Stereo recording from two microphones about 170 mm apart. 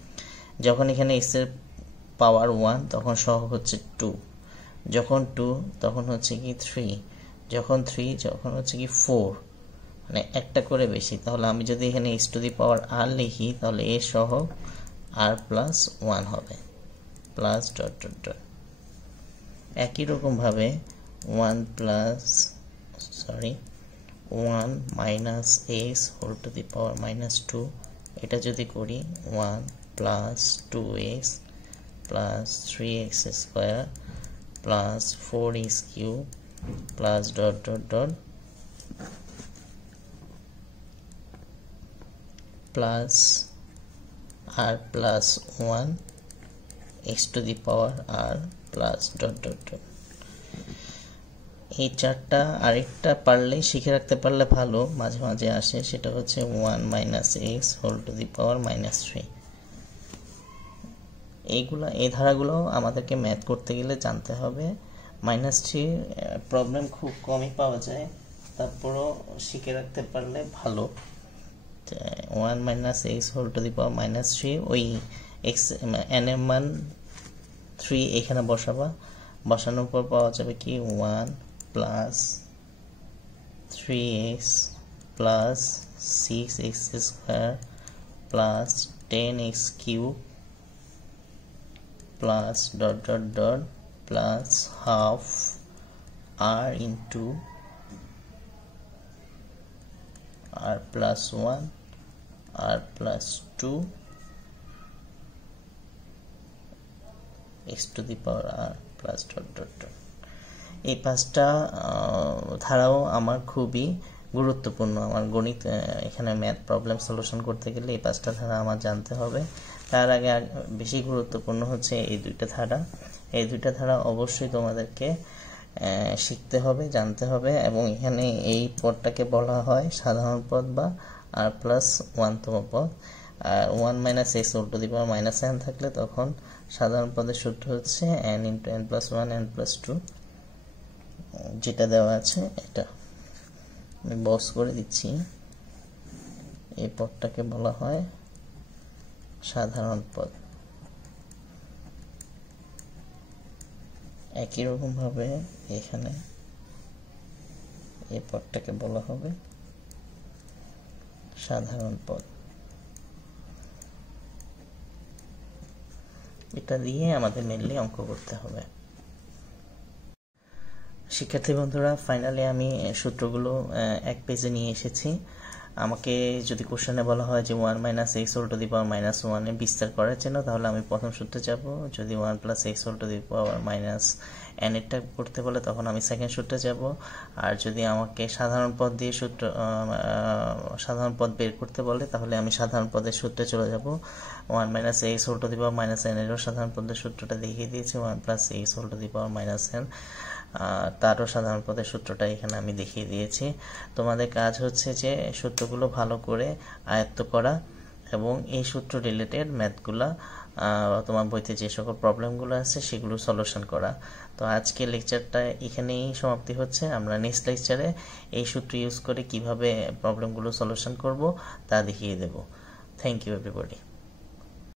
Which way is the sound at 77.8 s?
35° left (ahead or behind).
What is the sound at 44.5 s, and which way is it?
Speech, 40° left (ahead or behind).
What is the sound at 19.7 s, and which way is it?
Speech, 40° left (ahead or behind).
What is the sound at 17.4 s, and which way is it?
Speech, 35° left (ahead or behind).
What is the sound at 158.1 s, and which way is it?
Speech, 30° left (ahead or behind).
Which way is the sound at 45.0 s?
40° left (ahead or behind).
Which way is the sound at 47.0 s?
40° left (ahead or behind).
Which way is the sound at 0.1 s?
35° left (ahead or behind).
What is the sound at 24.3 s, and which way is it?
Speech, 45° left (ahead or behind).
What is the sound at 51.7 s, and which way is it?
Speech, 40° left (ahead or behind).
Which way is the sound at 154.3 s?
30° left (ahead or behind).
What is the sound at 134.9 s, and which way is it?
Speech, 25° left (ahead or behind).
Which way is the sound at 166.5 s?
10° left (ahead or behind).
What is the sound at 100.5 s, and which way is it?
Speech, 30° left (ahead or behind).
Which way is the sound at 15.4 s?
35° left (ahead or behind).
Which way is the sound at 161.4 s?
30° left (ahead or behind).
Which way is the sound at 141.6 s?
25° left (ahead or behind).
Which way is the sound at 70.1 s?
35° left (ahead or behind).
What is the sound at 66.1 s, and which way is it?
Speech, 40° left (ahead or behind).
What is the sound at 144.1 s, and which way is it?
Speech, 25° left (ahead or behind).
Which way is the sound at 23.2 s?
45° left (ahead or behind).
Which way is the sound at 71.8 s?
35° left (ahead or behind).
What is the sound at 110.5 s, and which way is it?
Speech, 15° left (ahead or behind).